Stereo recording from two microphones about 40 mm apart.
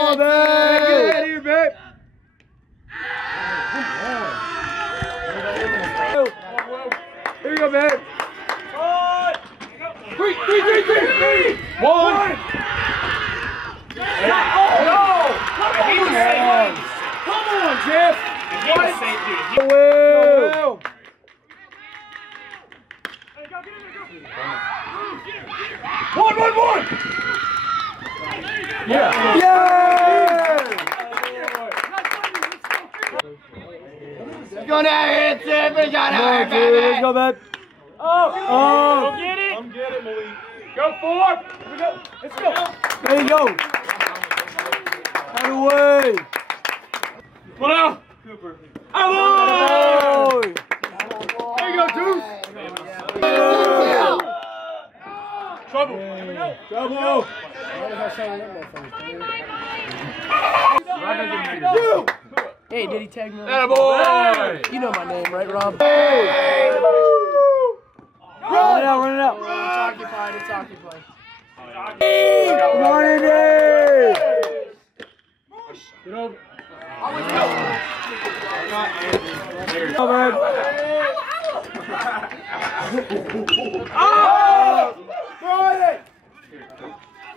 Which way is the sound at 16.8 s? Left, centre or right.
Right.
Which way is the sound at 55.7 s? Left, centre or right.
Centre.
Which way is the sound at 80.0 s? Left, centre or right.
Left.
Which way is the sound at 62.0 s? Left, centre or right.
Right.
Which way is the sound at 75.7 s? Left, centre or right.
Right.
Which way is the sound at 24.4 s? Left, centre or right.
Right.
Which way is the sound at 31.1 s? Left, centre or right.
Left.